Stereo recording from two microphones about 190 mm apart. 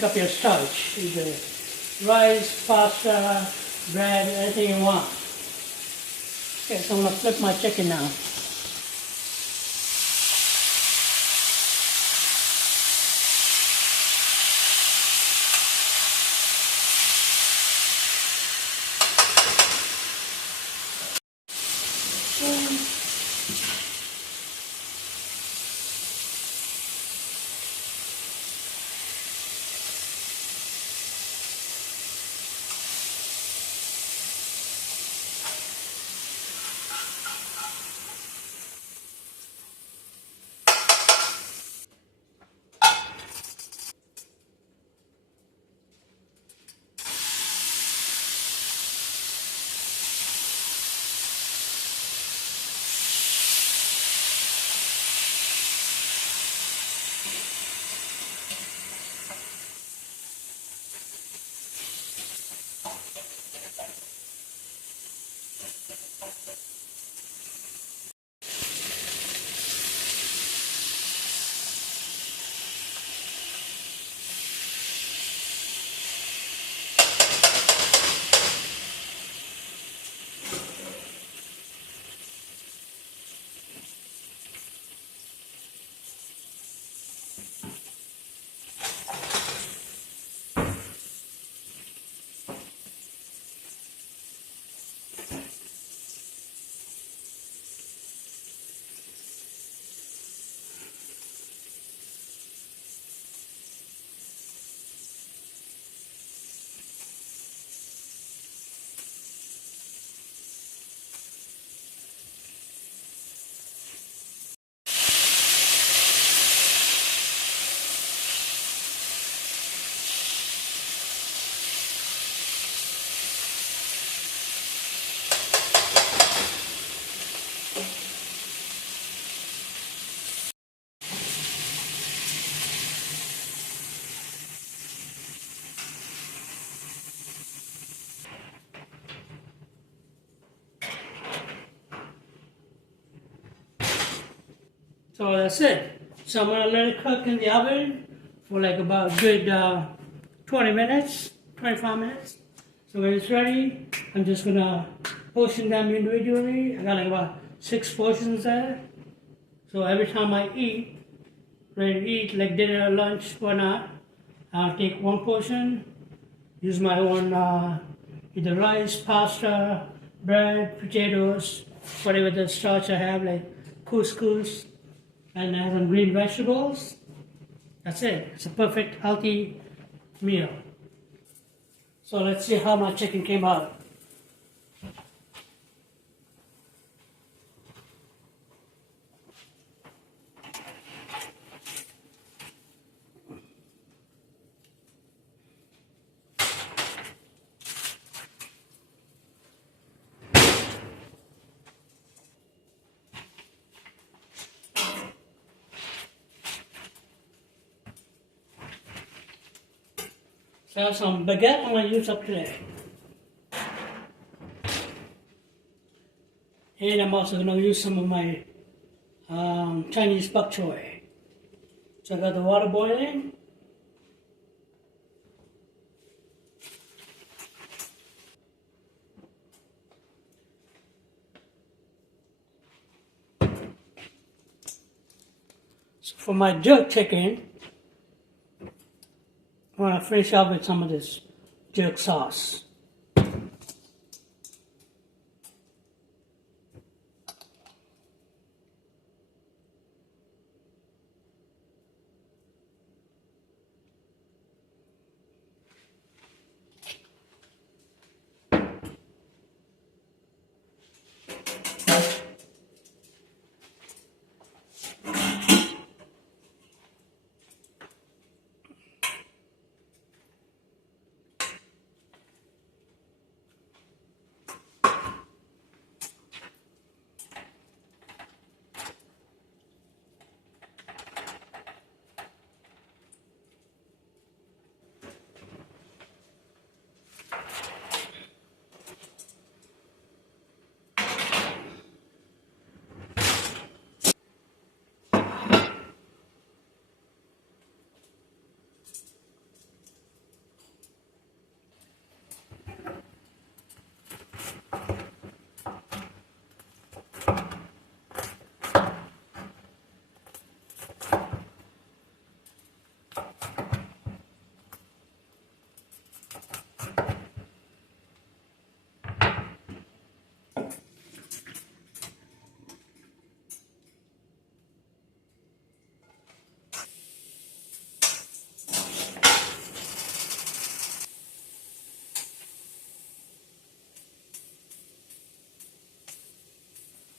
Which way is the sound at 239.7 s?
15° right (ahead or behind).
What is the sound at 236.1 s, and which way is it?
Speech, centre (ahead or behind).